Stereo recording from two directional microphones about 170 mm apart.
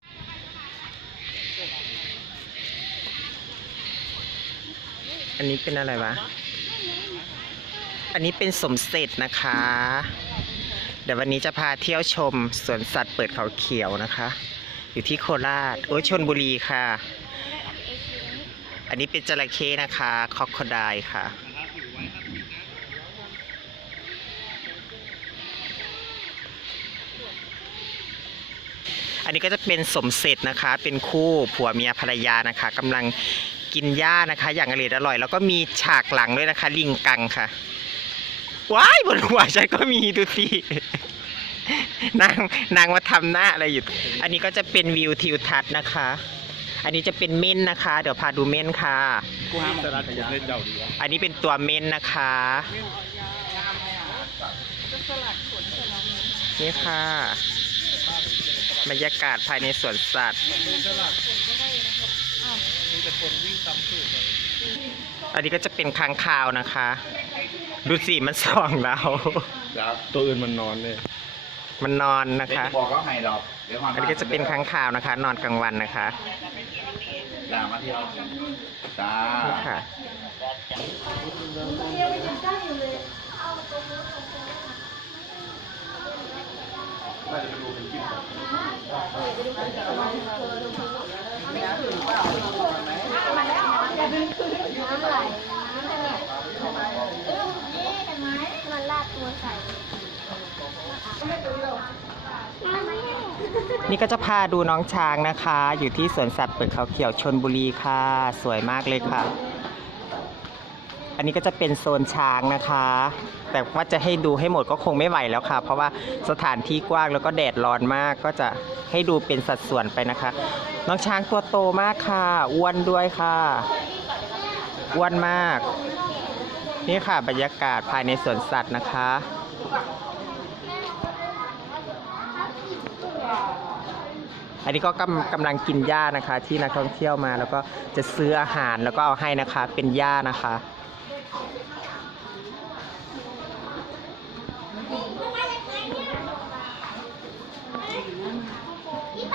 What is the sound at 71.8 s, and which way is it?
Speech, 5° left (ahead or behind).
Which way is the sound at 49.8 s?
40° left (ahead or behind).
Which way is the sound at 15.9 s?
15° left (ahead or behind).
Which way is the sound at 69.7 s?
30° left (ahead or behind).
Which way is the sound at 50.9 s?
10° left (ahead or behind).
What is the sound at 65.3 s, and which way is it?
Speech, 5° right (ahead or behind).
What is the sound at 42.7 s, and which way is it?
Speech, centre (ahead or behind).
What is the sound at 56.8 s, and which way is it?
Speech, 5° right (ahead or behind).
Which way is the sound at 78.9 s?
50° left (ahead or behind).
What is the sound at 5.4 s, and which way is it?
Speech, 20° right (ahead or behind).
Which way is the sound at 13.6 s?
15° left (ahead or behind).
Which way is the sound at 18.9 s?
Centre (ahead or behind).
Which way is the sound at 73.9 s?
Centre (ahead or behind).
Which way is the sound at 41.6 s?
Centre (ahead or behind).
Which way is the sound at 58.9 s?
5° right (ahead or behind).